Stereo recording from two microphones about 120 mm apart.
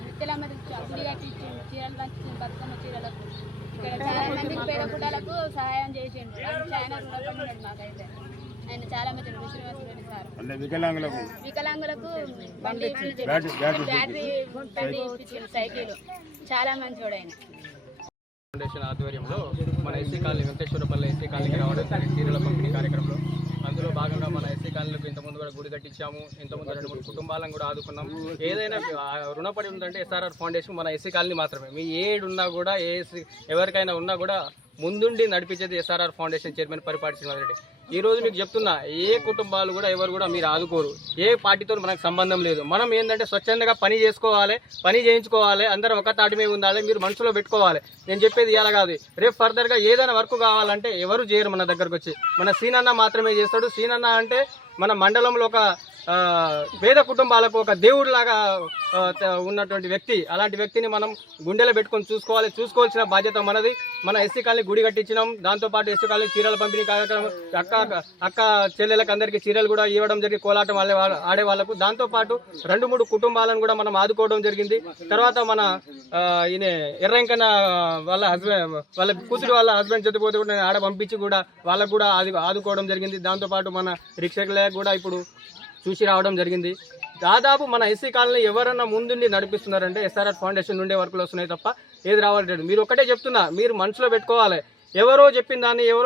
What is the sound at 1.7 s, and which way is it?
Speech, 55° right (ahead or behind).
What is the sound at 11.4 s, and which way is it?
Speech, 60° right (ahead or behind).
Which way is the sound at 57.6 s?
35° right (ahead or behind).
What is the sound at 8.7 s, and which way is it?
Speech, 55° right (ahead or behind).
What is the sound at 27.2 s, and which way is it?
A man's voice, 40° right (ahead or behind).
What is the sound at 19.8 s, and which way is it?
Speech, 45° right (ahead or behind).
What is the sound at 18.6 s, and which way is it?
Speech, 45° right (ahead or behind).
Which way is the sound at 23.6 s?
45° right (ahead or behind).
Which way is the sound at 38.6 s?
45° right (ahead or behind).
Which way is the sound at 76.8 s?
45° right (ahead or behind).